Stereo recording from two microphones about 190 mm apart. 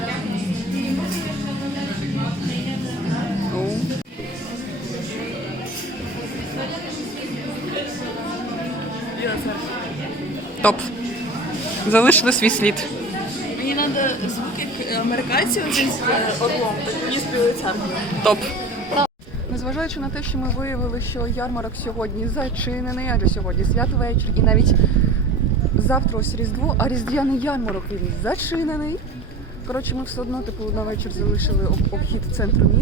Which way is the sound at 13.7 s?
45° left (ahead or behind).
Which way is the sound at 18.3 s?
Centre (ahead or behind).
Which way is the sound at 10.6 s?
5° left (ahead or behind).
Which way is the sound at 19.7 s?
5° left (ahead or behind).